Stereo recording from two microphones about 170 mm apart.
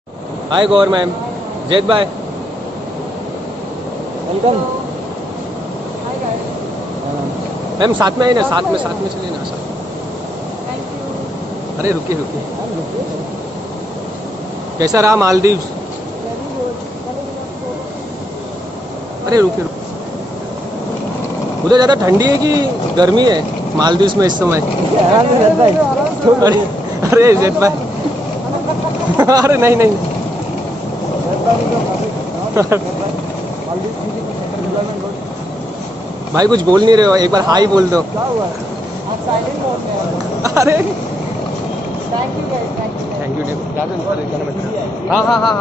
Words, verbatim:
Hi Gaur ma'am. Jed bhai. Welcome. Hi guys. Ma'am साथ में आई ना, साथ में साथ में चलिए ना साथ. Thank you. अरे रुकिए रुकिए. कैसा रहा मालदीव्स? अरे रुकिए रुकिए. उधर ज़्यादा ठंडी है कि गर्मी है मालदीव्स में इस समय? अरे अरे जेद भाई. अरे नहीं नहीं. भाई कुछ बोल नहीं रहे हो, एक बार हाई बोल दो. क्या हुआ? आप साइलेंट मोड में हो. अरे thank you guys, thank you thank you. हाँ हाँ हाँ.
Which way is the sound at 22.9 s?
25° right (ahead or behind).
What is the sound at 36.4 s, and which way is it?
Speech, 25° right (ahead or behind).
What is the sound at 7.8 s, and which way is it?
Speech, 25° right (ahead or behind).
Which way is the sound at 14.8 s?
20° right (ahead or behind).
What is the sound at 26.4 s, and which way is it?
Speech, 20° right (ahead or behind).